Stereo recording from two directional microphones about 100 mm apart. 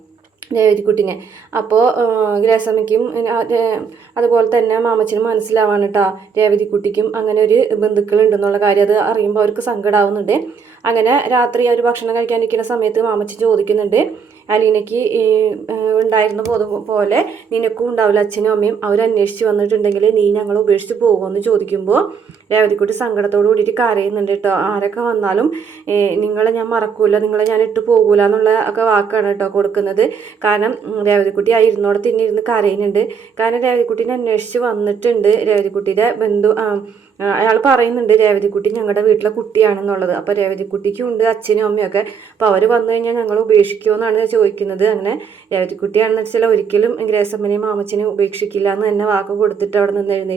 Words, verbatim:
രേവതിക്കുട്ടിനെ. അപ്പോൾ ഗ്രേസമ്മയ്ക്കും അതുപോലെ തന്നെ മാമച്ചനും മനസ്സിലാവാണ് കേട്ടോ രേവതിക്കുട്ടിക്കും അങ്ങനെ ഒരു ബന്ധുക്കളുണ്ടെന്നുള്ള കാര്യം. അത് അറിയുമ്പോൾ അവർക്ക് സങ്കടമാവുന്നുണ്ട്. അങ്ങനെ രാത്രി അവർ ഭക്ഷണം കഴിക്കാനിരിക്കുന്ന സമയത്ത് മാമച്ചൻ ചോദിക്കുന്നുണ്ട്, അലീനയ്ക്ക് ഉണ്ടായിരുന്ന പോലെ പോലെ നിനക്കും ഉണ്ടാവില്ല അച്ഛനും അമ്മയും അവരന്വേഷിച്ച് വന്നിട്ടുണ്ടെങ്കിൽ നീ ഞങ്ങൾ ഉപേക്ഷിച്ച് പോകുമെന്ന് ചോദിക്കുമ്പോൾ രേവതിക്കുട്ടി സങ്കടത്തോടു കൂടിയിട്ട് കരയുന്നുണ്ട് കേട്ടോ. ആരൊക്കെ വന്നാലും നിങ്ങളെ ഞാൻ മറക്കൂല, നിങ്ങളെ ഞാൻ ഇട്ട് പോകൂല എന്നുള്ള ഒക്കെ വാക്കാണ് കേട്ടോ കൊടുക്കുന്നത്. കാരണം രേവതിക്കുട്ടി ആ ഇരുന്നോടത്ത് ഇനി ഇരുന്ന് കരയുന്നുണ്ട്. കാരണം രേവതിക്കുട്ടീനെ അന്വേഷിച്ച് വന്നിട്ടുണ്ട്. രേവതിക്കുട്ടിയുടെ ബന്ധു അയാൾ പറയുന്നുണ്ട് രേവതിക്കുട്ടി ഞങ്ങളുടെ വീട്ടിലെ കുട്ടിയാണെന്നുള്ളത്. അപ്പോൾ രേവതിക്കുട്ടിക്കും ഉണ്ട് അച്ഛനും അമ്മയൊക്കെ. അപ്പോൾ അവർ വന്നു കഴിഞ്ഞാൽ ഞങ്ങൾ ഉപേക്ഷിക്കുമെന്നാണ് ചോദിക്കുന്നത്. അങ്ങനെ രേവതിക്കുട്ടിയാണെന്ന് വെച്ചാൽ ഒരിക്കലും ഗ്രേസമ്മനെയും മാമച്ചനെയും ഉപേക്ഷിക്കില്ല എന്ന് തന്നെ വാക്ക് കൊടുത്തിട്ട് അവിടെ നിന്ന് എഴുന്നേറ്റ്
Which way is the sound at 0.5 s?
25° right (ahead or behind).